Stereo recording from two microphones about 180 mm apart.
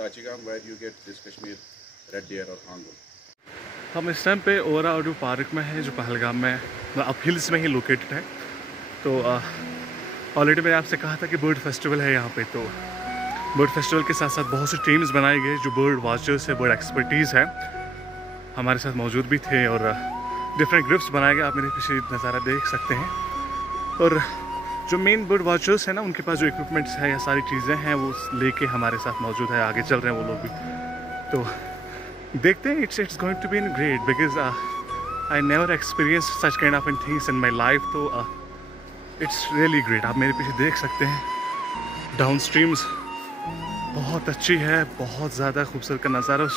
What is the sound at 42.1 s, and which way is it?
Speech, 35° left (ahead or behind).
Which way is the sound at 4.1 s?
5° left (ahead or behind).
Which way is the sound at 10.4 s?
Centre (ahead or behind).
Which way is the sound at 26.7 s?
Centre (ahead or behind).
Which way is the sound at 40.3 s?
15° left (ahead or behind).